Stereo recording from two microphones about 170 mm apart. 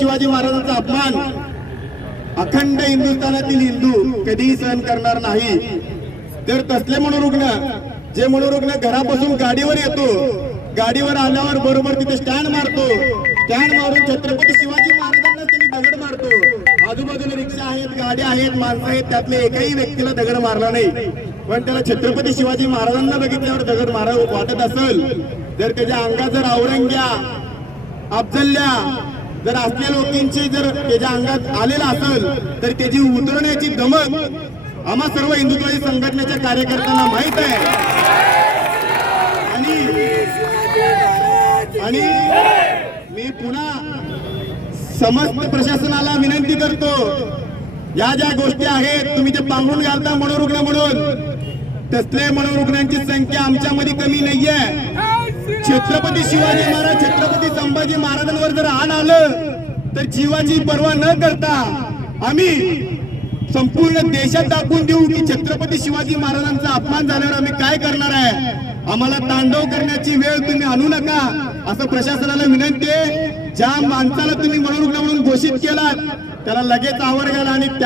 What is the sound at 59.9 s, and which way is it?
Speech, 15° right (ahead or behind).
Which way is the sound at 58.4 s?
15° right (ahead or behind).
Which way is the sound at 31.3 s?
15° right (ahead or behind).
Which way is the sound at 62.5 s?
15° right (ahead or behind).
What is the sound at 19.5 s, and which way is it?
A man's voice, 20° right (ahead or behind).